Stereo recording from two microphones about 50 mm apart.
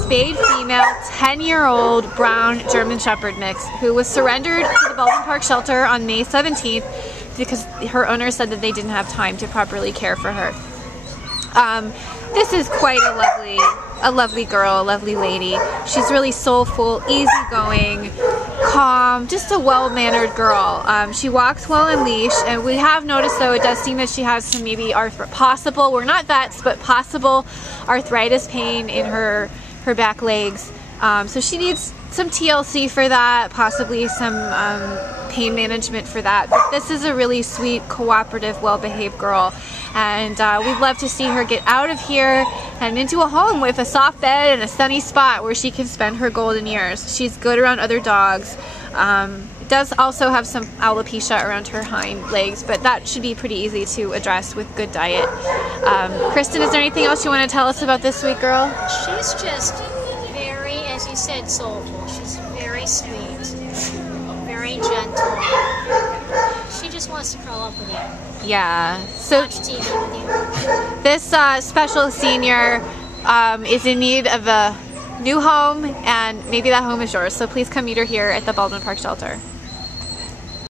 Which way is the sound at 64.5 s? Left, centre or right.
Centre.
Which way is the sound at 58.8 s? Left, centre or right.
Centre.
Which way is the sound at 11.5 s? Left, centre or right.
Centre.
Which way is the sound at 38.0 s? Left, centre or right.
Centre.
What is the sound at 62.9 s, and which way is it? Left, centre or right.
A woman's voice, right.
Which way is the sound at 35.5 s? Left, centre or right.
Centre.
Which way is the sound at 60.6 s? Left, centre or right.
Centre.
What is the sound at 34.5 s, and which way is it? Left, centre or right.
Speech, centre.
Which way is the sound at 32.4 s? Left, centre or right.
Centre.